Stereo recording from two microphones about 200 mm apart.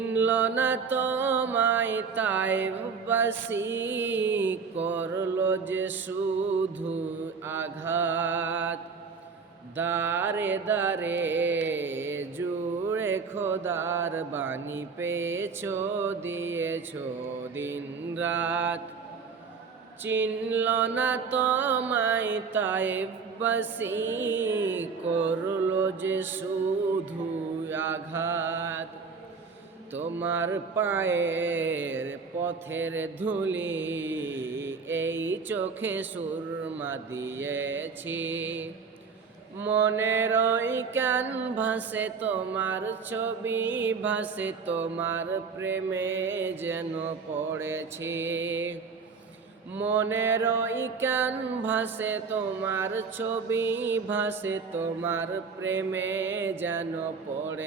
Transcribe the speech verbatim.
চিনলো না তোমায় তাই বাসি করলো যে শুধু আঘাত দারে দারে জুড়ে খোদার বাণী পেয়েছো দিয়েছো দিন রাত চিনলো না তোমায় তাই বাসি করলো যে শুধু আঘাত তোমার পায়ের পথের ধুলি এই চোখে সুরমা দিয়েছি মনের ওই ক্যানভাসে তোমার ছবি ভাসে তোমার প্রেমে যেন পড়েছি মনের ওই ক্যানভাসে তোমার ছবি ভাসে তোমার প্রেমে যেন পড়ে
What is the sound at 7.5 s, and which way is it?
Mantra, 10° right (ahead or behind).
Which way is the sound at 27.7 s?
10° right (ahead or behind).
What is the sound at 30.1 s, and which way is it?
Mantra, 10° right (ahead or behind).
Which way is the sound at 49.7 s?
10° right (ahead or behind).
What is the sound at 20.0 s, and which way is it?
Mantra, 10° right (ahead or behind).